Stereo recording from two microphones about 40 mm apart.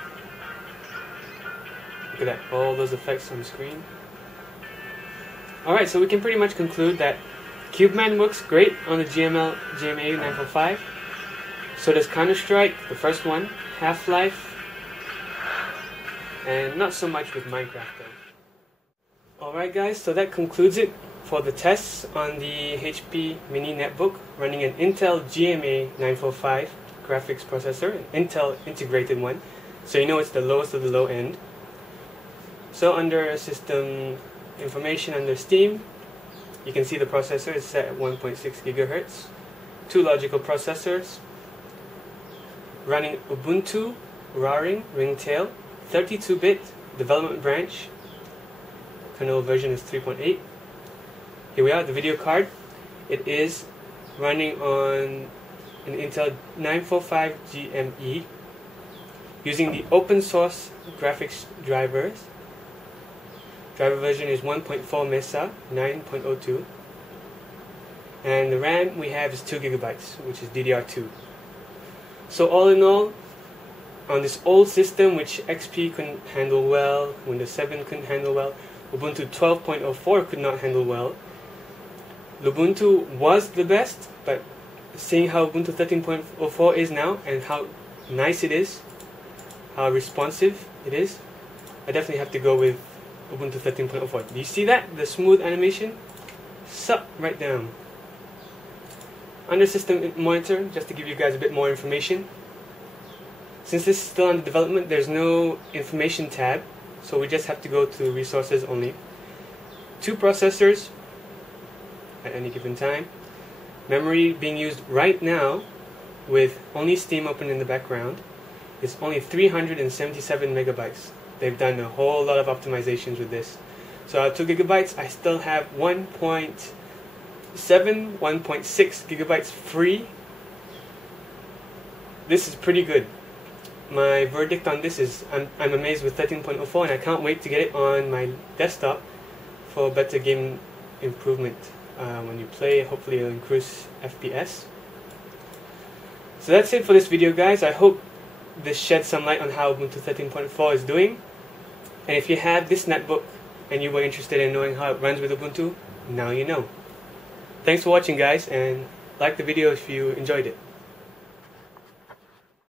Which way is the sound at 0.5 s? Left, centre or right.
Centre.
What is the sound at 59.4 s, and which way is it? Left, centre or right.
Speech, centre.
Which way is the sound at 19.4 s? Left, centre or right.
Centre.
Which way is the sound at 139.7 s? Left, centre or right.
Centre.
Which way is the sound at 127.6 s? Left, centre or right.
Centre.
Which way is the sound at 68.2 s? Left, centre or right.
Centre.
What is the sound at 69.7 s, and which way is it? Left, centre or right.
Speech, centre.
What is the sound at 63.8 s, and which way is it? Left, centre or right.
Speech, centre.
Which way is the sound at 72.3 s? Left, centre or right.
Centre.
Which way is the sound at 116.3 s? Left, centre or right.
Centre.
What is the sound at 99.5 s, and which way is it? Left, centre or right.
Speech, centre.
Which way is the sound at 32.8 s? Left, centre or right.
Centre.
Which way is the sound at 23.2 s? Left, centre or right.
Centre.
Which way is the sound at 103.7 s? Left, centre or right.
Centre.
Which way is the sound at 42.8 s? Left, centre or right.
Centre.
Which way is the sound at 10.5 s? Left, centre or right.
Centre.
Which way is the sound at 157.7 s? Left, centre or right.
Centre.